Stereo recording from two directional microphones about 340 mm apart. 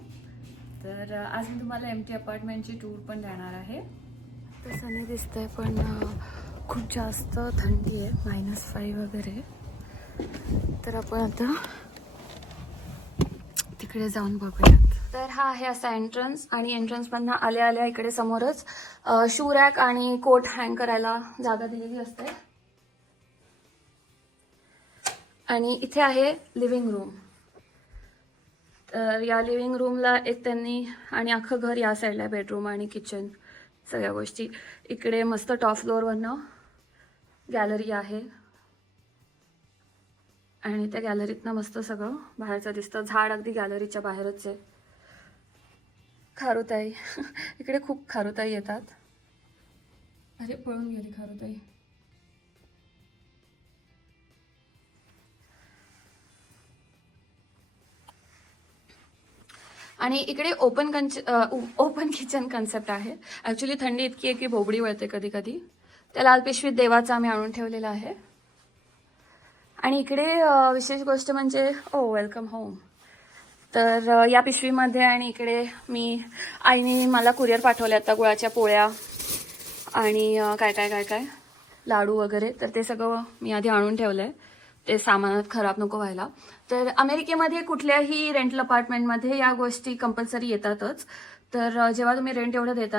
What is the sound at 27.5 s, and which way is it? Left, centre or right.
Music, left.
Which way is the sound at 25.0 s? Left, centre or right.
Centre.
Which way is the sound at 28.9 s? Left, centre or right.
Centre.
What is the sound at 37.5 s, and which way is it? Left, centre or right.
Speech, centre.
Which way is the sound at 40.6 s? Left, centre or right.
Centre.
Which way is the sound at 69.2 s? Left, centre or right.
Centre.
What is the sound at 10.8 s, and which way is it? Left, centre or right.
Speech, centre.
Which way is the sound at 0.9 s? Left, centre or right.
Centre.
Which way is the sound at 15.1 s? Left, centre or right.
Centre.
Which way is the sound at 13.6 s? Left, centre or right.
Centre.